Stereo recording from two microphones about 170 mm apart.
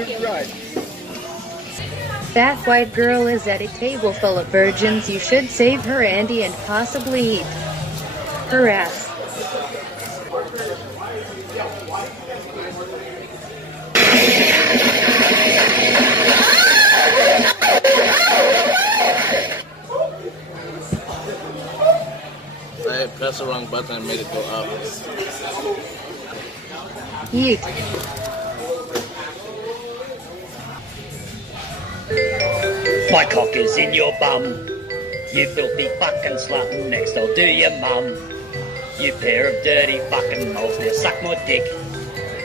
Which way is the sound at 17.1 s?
10° right (ahead or behind).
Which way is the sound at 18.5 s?
25° right (ahead or behind).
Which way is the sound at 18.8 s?
10° right (ahead or behind).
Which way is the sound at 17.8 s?
10° right (ahead or behind).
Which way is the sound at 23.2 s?
35° left (ahead or behind).